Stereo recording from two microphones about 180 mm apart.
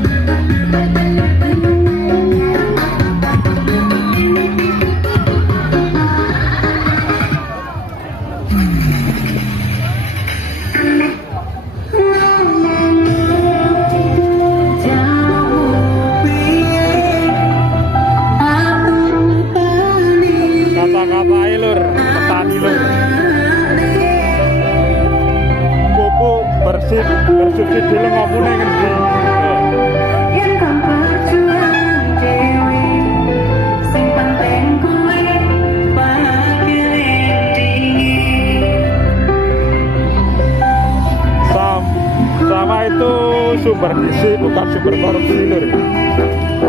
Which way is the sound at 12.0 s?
60° left (ahead or behind).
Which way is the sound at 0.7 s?
15° left (ahead or behind).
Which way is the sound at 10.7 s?
45° left (ahead or behind).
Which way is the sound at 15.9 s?
15° left (ahead or behind).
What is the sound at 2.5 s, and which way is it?
Music, 20° left (ahead or behind).